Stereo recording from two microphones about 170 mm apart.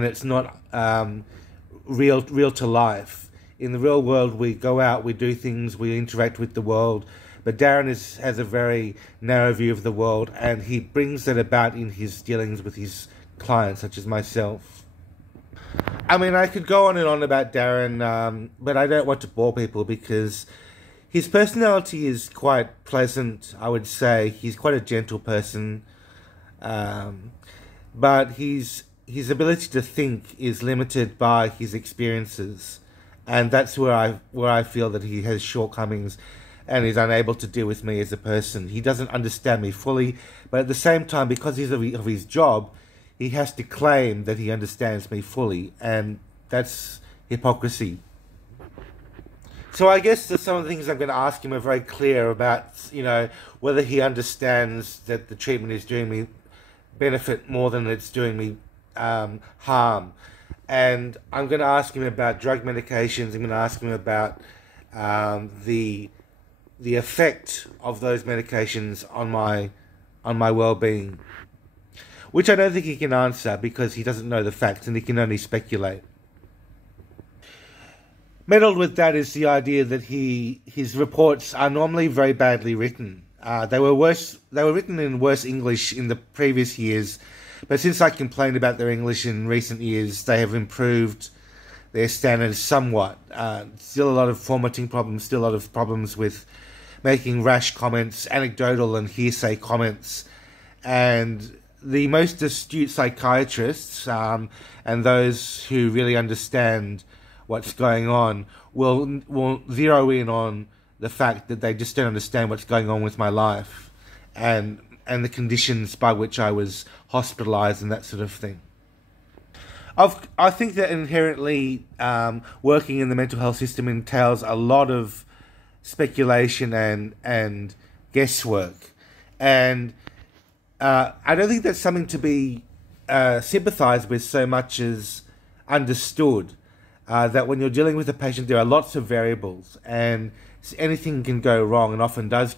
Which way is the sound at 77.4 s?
Centre (ahead or behind).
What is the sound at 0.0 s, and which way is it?
Speech, centre (ahead or behind).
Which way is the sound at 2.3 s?
10° left (ahead or behind).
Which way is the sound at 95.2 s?
Centre (ahead or behind).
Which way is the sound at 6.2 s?
5° left (ahead or behind).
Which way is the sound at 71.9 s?
5° left (ahead or behind).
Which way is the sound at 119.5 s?
Centre (ahead or behind).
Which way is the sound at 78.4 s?
Centre (ahead or behind).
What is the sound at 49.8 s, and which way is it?
A man's voice, centre (ahead or behind).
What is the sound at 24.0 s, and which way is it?
Speech, 10° left (ahead or behind).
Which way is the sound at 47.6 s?
10° left (ahead or behind).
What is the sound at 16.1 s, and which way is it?
A man's voice, 5° left (ahead or behind).